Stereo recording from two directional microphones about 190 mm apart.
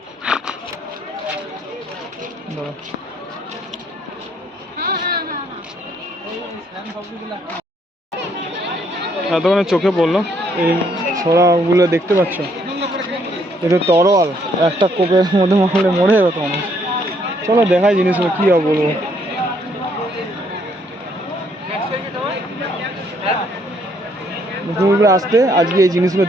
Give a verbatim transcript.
এতক্ষণে চোখে পড়লো এই ছড়াগুলো দেখতে পাচ্ছ, এটা তরোয়াল, একটা কোপের মধ্যে মারলে মরে যাবে তো মানুষ। চলো দেখাই জিনিসগুলো, কী আর বলবো। মুখে মুখে আসতে আজকে এই জিনিসগুলো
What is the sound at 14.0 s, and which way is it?
Speech, 20° right (ahead or behind).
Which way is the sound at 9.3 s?
Centre (ahead or behind).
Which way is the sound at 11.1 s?
20° right (ahead or behind).